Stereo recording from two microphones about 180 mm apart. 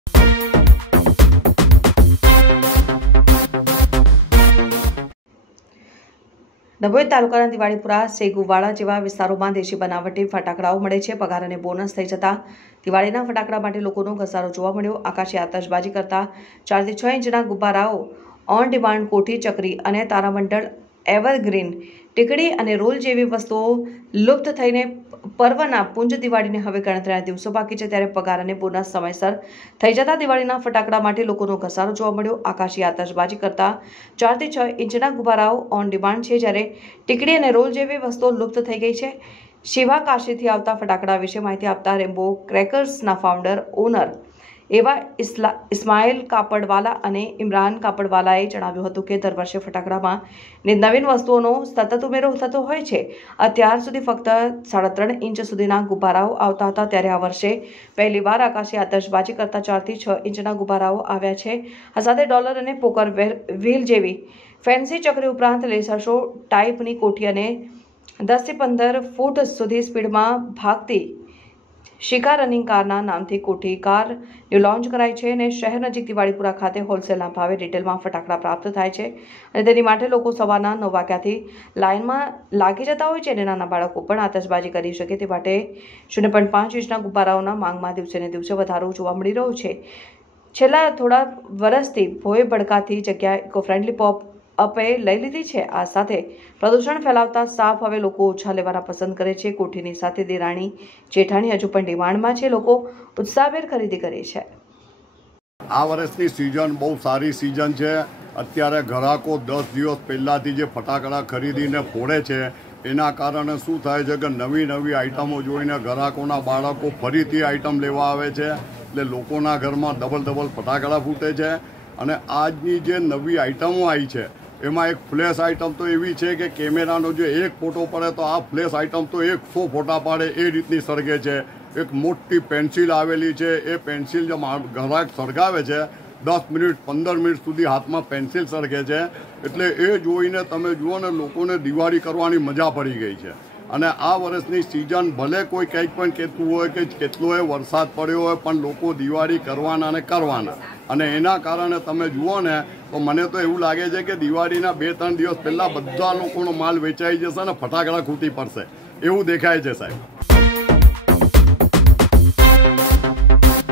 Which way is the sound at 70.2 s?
10° left (ahead or behind).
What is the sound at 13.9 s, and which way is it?
Speech, 15° right (ahead or behind).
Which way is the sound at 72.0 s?
5° left (ahead or behind).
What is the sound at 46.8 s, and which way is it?
A woman's voice, 5° left (ahead or behind).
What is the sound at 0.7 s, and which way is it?
Music, centre (ahead or behind).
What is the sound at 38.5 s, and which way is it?
Speech, 5° left (ahead or behind).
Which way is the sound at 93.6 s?
5° left (ahead or behind).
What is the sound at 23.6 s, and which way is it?
Speech, centre (ahead or behind).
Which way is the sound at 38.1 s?
15° right (ahead or behind).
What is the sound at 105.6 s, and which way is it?
A man's voice, 5° left (ahead or behind).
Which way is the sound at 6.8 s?
5° left (ahead or behind).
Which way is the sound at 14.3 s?
Centre (ahead or behind).